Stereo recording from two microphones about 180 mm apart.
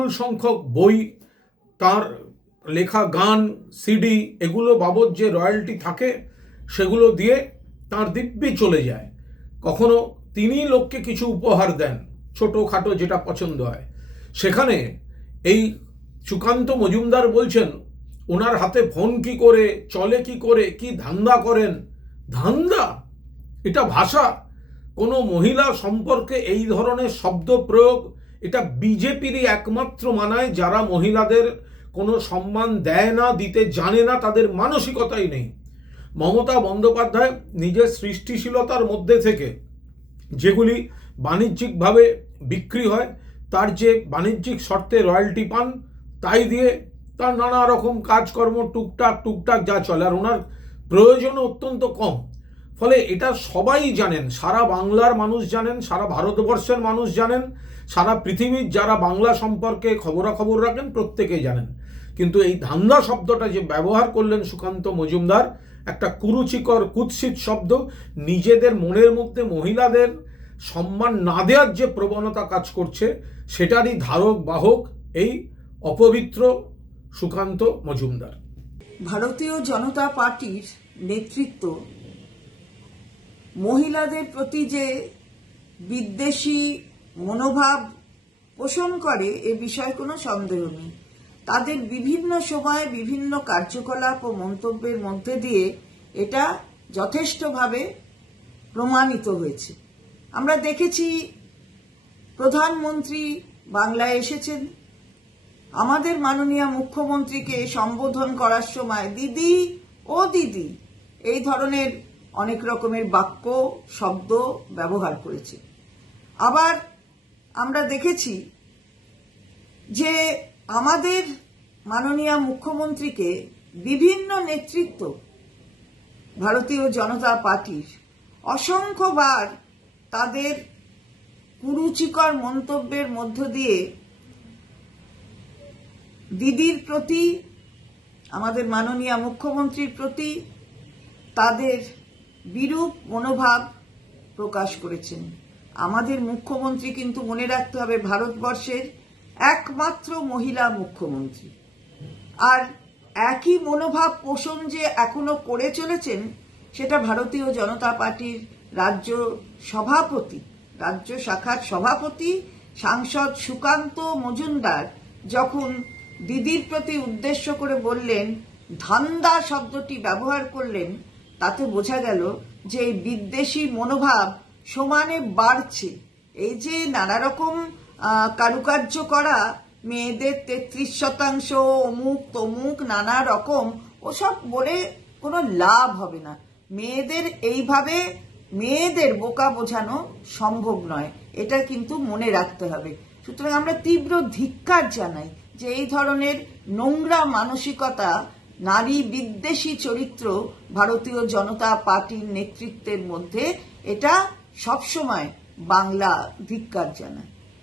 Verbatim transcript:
সংখ্যক বই, তার লেখা গান, সিডি, এগুলো বাবদ যে রয়্যালটি থাকে সেগুলো দিয়ে তার দিব্যি চলে যায়। কখনো তিনি লোককে কিছু উপহার দেন, ছোটোখাটো যেটা পছন্দ হয়। সেখানে এই সুকান্ত মজুমদার বলছেন ওনার হাতে ফোন কি করে চলে, কি করে, কি ধান্দা করেন। ধান্দা, এটা ভাষা? কোনো মহিলা সম্পর্কে এই ধরনের শব্দ প্রয়োগ, এটা বিজেপিরই একমাত্র মানায়, যারা মহিলাদের কোনো সম্মান দেয় না, দিতে জানে না, তাদের মানসিকতাই নেই। মমতা বন্দ্যোপাধ্যায় নিজের সৃষ্টিশীলতার মধ্যে থেকে যেগুলি বাণিজ্যিকভাবে বিক্রি হয়, তার যে বাণিজ্যিক শর্তে রয়্যালটি পান, তাই দিয়ে তার নানা রকম কাজকর্ম টুকটাক টুকটাক যা চলে, আর ওনার প্রয়োজনও অত্যন্ত কম। ফলে এটা সবাই জানেন, সারা বাংলার মানুষ জানেন, সারা ভারতবর্ষের মানুষ জানেন, সারা পৃথিবীর যারা বাংলা সম্পর্কে খবরাখবর রাখেন প্রত্যেকেই জানেন। কিন্তু এই ধান্দা শব্দটা যে ব্যবহার করলেন সুকান্ত মজুমদার, একটা কুরুচিকর কুৎসিত শব্দ। নিজেদের মনের মধ্যে মহিলাদের সম্মান না দেওয়ার যে প্রবণতা কাজ করছে, সেটারই ধারক বাহক এই অপবিত্র সুকান্ত মজুমদার। ভারতীয় জনতা পার্টির নেতৃত্ব মহিলাদের প্রতি যে বিদ্বেষী মনোভাব পোষণ করে, এ বিষয়ে কোনো সন্দেহ নেই। তাদের বিভিন্ন সময়ে বিভিন্ন কার্যকলাপ ও মন্তব্যের মধ্যে দিয়ে এটা যথেষ্টভাবে প্রমাণিত হয়েছে। আমরা দেখেছি প্রধানমন্ত্রী বাংলায় এসেছেন, আমাদের মাননীয় মুখ্যমন্ত্রীকে সম্বোধন করার সময় দিদি ও দিদি এই ধরনের অনেক রকমের বাক্য শব্দ ব্যবহার করেছে। আবার আমরা দেখেছি যে আমাদের মাননীয় মুখ্যমন্ত্রীকে বিভিন্ন নেতৃত্ব ভারতীয় জনতা পার্টির অসংখ্যবার তাদের কুরুচিকর মন্তব্যের মধ্য দিয়ে দিদির প্রতি, আমাদের মাননীয় মুখ্যমন্ত্রীর প্রতি তাদের বিরূপ মনোভাব প্রকাশ করেছেন। আমাদের মুখ্যমন্ত্রী কিন্তু মনে রাখতে হবে ভারতবর্ষের একমাত্র মহিলা মুখ্যমন্ত্রী, আর একই মনোভাব পোষণ যে এখনো করে চলেছেন সেটা ভারতীয় জনতা পার্টির রাজ্য সভাপতি, রাজ্য শাখার সভাপতি সাংসদ সুকান্ত মজুমদার যখন দিদির প্রতি উদ্দেশ্য করে বললেন, ধান্দা শব্দটি ব্যবহার করলেন, তাতে বোঝা গেল যে এই বিদ্বেষী মনোভাব সমানে বাড়ছে। এই যে নানা রকম কারুকার্য করা, মেয়েদের তেত্রিশ শতাংশ অমুক তমুক নানা রকম, ওসব বলে কোনো লাভ হবে না। মেয়েদের এইভাবে মেয়েদের বোকা বোঝানো সম্ভব নয়, এটা কিন্তু মনে রাখতে হবে। সুতরাং আমরা তীব্র ধিক্কার জানাই যে এই ধরনের নোংরা মানসিকতা, নারী বিদ্বেষী চরিত্র ভারতীয় জনতা পার্টির নেতৃত্বের মধ্যে, এটা সবসময় বাংলা ধিক্কার জানায়।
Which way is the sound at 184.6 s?
5° left (ahead or behind).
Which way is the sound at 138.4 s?
5° left (ahead or behind).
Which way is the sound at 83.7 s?
30° left (ahead or behind).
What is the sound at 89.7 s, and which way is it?
A man's voice, 10° left (ahead or behind).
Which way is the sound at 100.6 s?
5° left (ahead or behind).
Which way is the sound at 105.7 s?
5° left (ahead or behind).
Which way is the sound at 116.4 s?
5° left (ahead or behind).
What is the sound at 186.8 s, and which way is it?
A woman's voice, 5° left (ahead or behind).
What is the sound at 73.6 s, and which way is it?
A man's voice, 5° right (ahead or behind).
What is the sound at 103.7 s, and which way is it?
A woman's voice, 5° left (ahead or behind).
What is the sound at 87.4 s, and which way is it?
A woman's voice, 30° left (ahead or behind).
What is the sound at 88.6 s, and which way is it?
Speech, 10° left (ahead or behind).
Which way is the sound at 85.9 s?
10° left (ahead or behind).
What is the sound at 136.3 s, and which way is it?
Speech, 10° left (ahead or behind).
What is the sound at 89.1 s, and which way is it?
Speech, 30° left (ahead or behind).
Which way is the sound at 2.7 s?
Centre (ahead or behind).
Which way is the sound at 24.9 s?
Centre (ahead or behind).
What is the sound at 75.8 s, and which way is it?
A man's voice, centre (ahead or behind).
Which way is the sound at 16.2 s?
5° left (ahead or behind).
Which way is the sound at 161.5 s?
5° left (ahead or behind).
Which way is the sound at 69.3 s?
Centre (ahead or behind).